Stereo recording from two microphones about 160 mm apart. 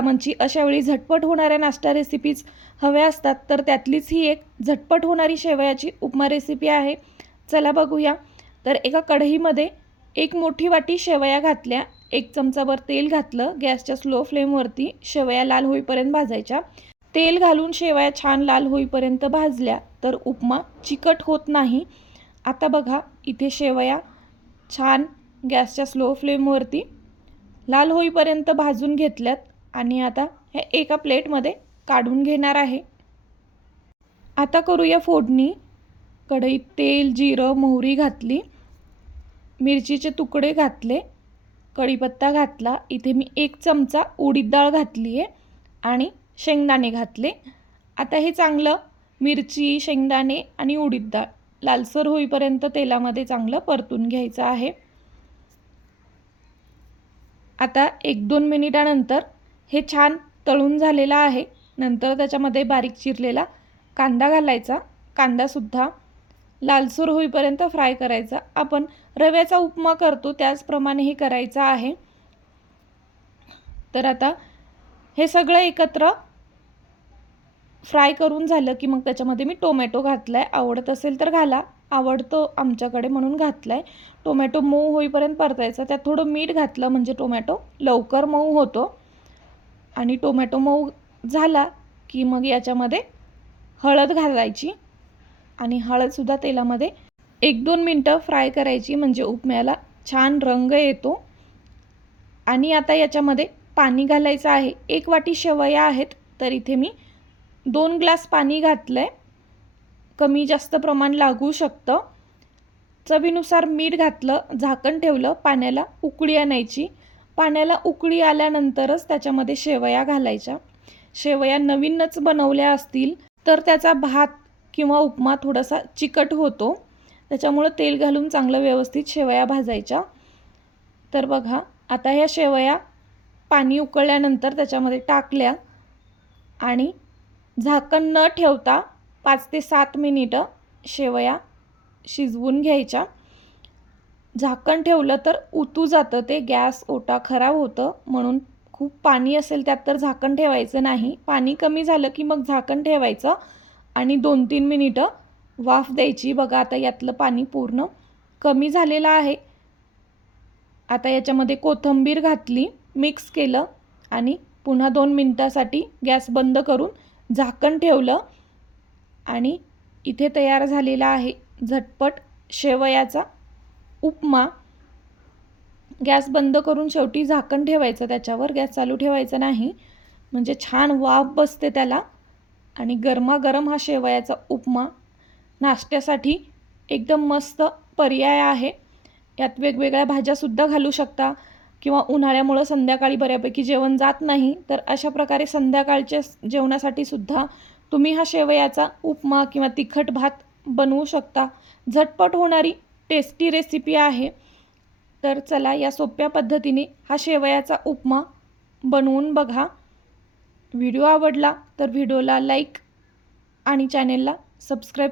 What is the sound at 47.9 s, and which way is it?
A woman's voice, 50° right (ahead or behind).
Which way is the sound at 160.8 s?
55° right (ahead or behind).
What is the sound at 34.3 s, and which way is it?
A woman's voice, 50° right (ahead or behind).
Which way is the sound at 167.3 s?
50° right (ahead or behind).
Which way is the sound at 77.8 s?
50° right (ahead or behind).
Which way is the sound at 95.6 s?
50° right (ahead or behind).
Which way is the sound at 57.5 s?
55° right (ahead or behind).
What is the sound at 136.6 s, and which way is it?
A woman's voice, 50° right (ahead or behind).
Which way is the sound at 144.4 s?
50° right (ahead or behind).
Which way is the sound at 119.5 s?
50° right (ahead or behind).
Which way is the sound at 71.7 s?
55° right (ahead or behind).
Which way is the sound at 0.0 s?
50° right (ahead or behind).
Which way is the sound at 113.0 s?
45° right (ahead or behind).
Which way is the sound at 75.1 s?
50° right (ahead or behind).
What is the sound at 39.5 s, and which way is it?
A woman's voice, 50° right (ahead or behind).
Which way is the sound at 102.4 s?
55° right (ahead or behind).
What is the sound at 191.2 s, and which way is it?
Speech, 50° right (ahead or behind).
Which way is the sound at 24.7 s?
50° right (ahead or behind).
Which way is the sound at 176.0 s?
50° right (ahead or behind).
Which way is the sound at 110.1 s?
50° right (ahead or behind).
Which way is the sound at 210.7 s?
50° right (ahead or behind).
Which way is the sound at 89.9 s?
50° right (ahead or behind).